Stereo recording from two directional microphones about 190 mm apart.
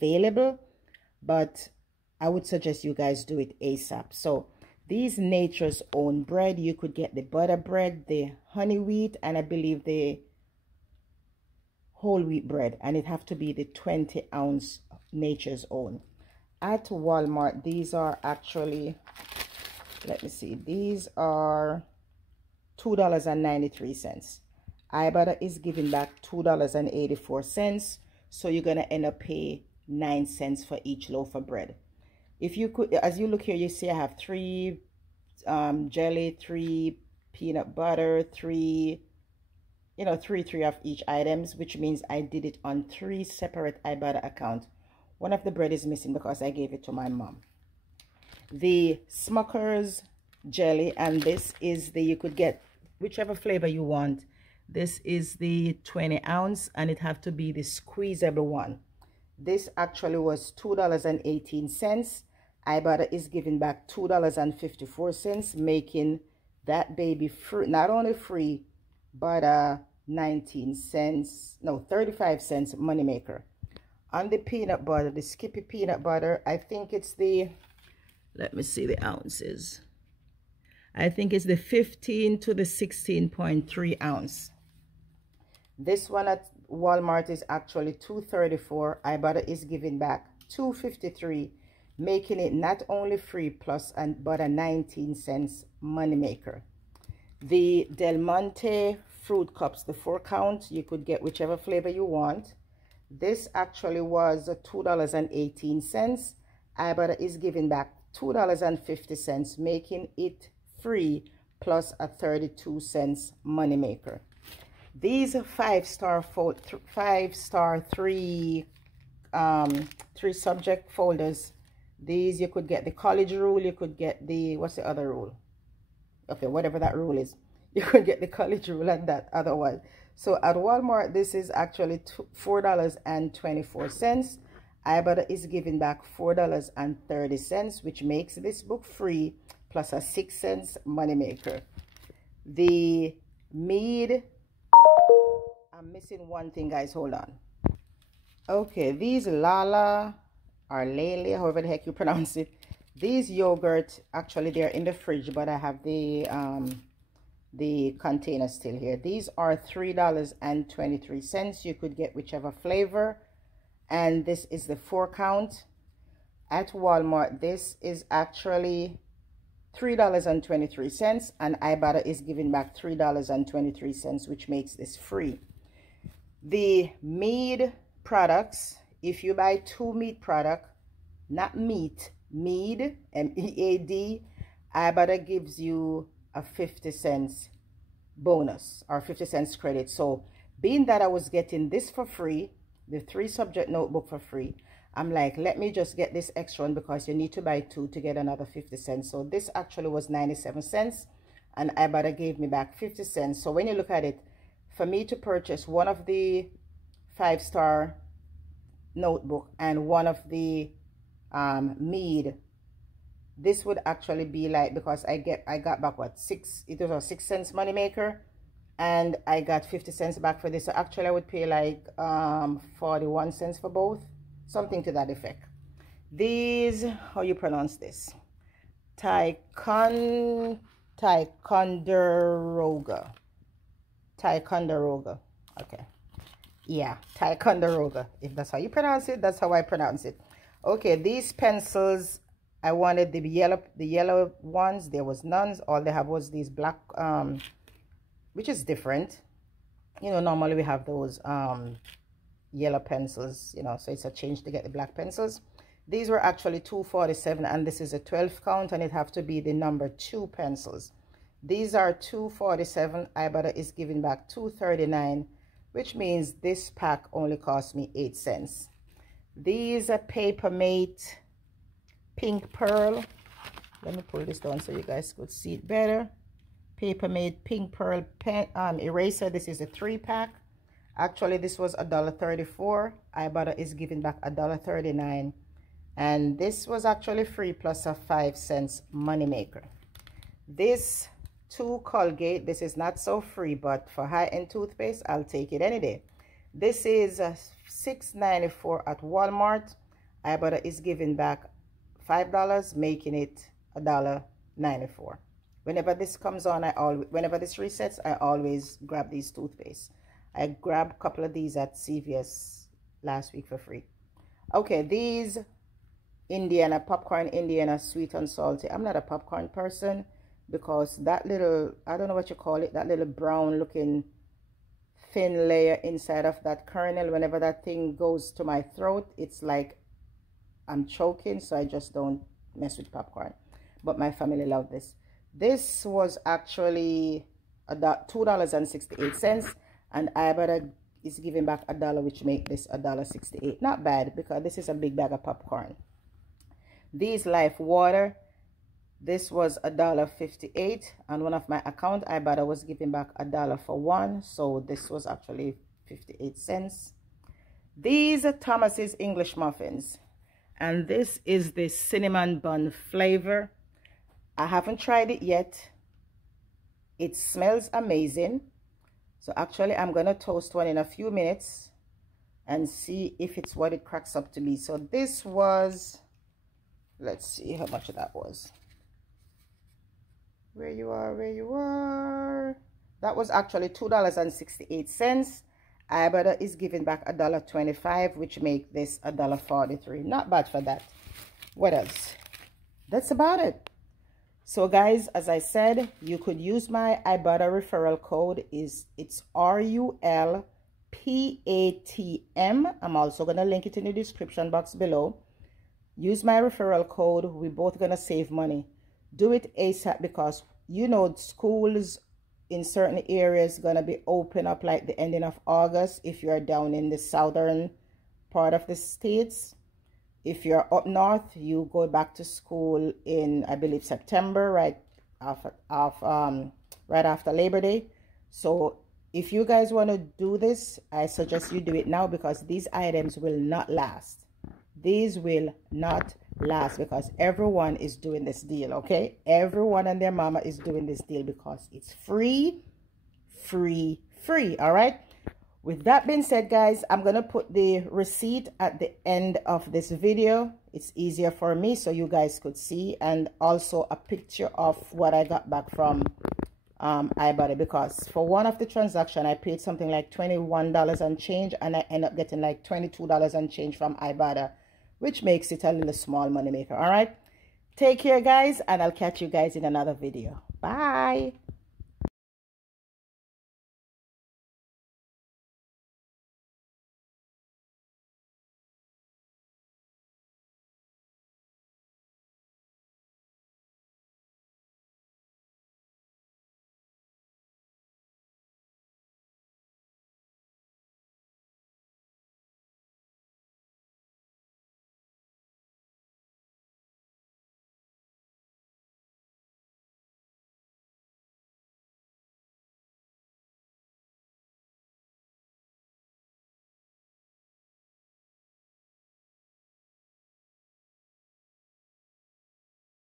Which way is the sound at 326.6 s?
15° right (ahead or behind).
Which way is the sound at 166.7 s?
10° right (ahead or behind).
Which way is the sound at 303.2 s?
5° right (ahead or behind).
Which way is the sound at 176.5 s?
Centre (ahead or behind).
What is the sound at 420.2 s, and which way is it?
Speech, 15° right (ahead or behind).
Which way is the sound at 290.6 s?
5° right (ahead or behind).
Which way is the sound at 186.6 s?
5° right (ahead or behind).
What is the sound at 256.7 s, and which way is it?
Speech, 15° right (ahead or behind).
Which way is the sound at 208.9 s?
10° right (ahead or behind).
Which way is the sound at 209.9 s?
10° right (ahead or behind).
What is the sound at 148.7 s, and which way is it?
A woman's voice, centre (ahead or behind).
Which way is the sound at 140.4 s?
10° right (ahead or behind).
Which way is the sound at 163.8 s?
5° right (ahead or behind).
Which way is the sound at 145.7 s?
5° right (ahead or behind).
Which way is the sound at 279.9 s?
10° right (ahead or behind).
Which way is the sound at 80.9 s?
Centre (ahead or behind).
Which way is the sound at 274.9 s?
10° right (ahead or behind).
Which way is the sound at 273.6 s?
10° right (ahead or behind).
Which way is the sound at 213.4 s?
10° right (ahead or behind).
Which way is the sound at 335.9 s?
15° right (ahead or behind).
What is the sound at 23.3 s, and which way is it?
Speech, 10° right (ahead or behind).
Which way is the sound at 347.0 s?
5° right (ahead or behind).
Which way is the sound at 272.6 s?
20° right (ahead or behind).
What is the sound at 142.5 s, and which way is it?
A woman's voice, 5° right (ahead or behind).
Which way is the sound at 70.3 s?
25° right (ahead or behind).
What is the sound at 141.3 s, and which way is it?
Speech, 25° right (ahead or behind).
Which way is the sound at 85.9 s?
5° right (ahead or behind).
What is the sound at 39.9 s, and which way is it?
Speech, 5° right (ahead or behind).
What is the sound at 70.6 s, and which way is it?
Speech, 10° right (ahead or behind).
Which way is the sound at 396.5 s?
15° right (ahead or behind).